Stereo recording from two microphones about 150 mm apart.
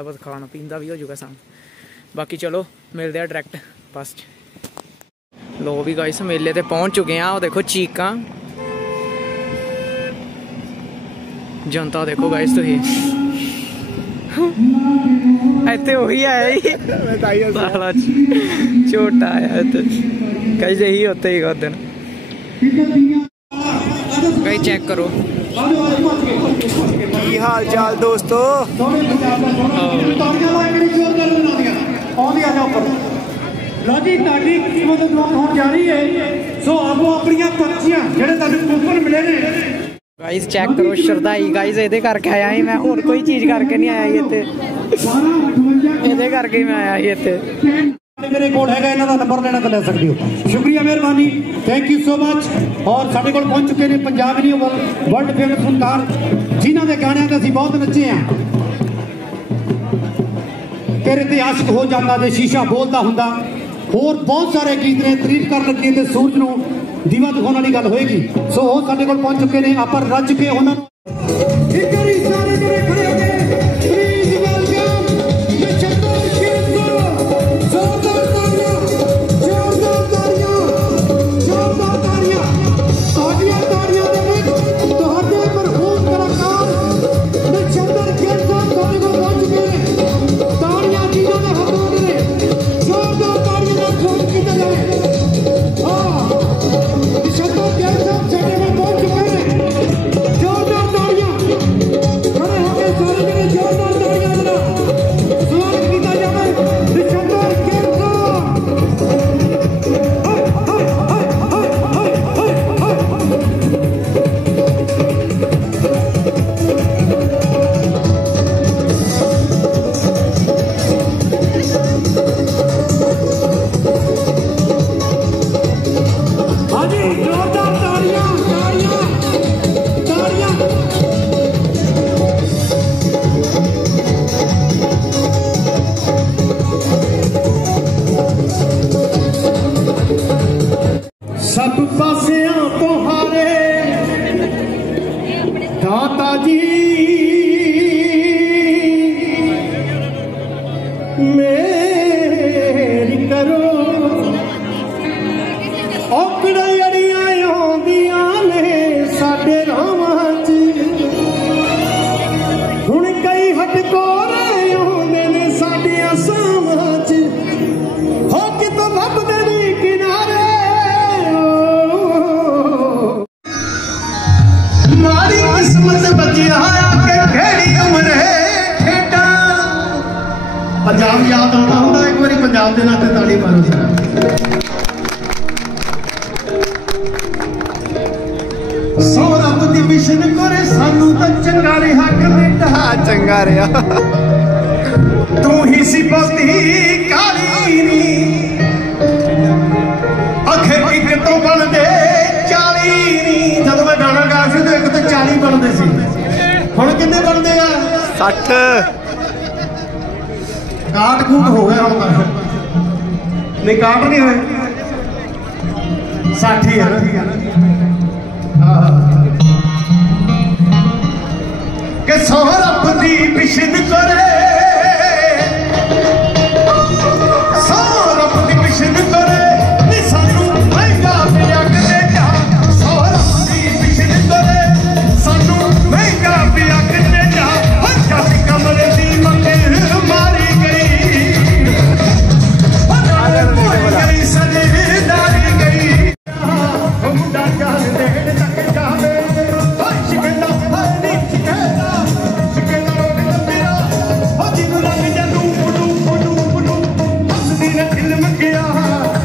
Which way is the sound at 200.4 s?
10° left (ahead or behind).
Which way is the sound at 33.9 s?
70° left (ahead or behind).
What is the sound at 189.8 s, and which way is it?
Speech, 15° left (ahead or behind).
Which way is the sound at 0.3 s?
5° left (ahead or behind).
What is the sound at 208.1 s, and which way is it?
Speech, centre (ahead or behind).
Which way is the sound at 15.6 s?
10° right (ahead or behind).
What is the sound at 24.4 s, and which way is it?
Speech, centre (ahead or behind).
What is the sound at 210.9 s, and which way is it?
A man's voice, 25° left (ahead or behind).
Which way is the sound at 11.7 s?
5° right (ahead or behind).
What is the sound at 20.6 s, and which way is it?
A man's voice, 25° right (ahead or behind).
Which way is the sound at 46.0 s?
25° right (ahead or behind).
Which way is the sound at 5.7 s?
5° right (ahead or behind).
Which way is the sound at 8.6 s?
60° right (ahead or behind).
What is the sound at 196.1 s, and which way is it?
Music, 10° left (ahead or behind).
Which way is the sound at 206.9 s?
25° left (ahead or behind).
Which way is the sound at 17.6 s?
15° right (ahead or behind).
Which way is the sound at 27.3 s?
25° right (ahead or behind).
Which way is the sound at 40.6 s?
10° right (ahead or behind).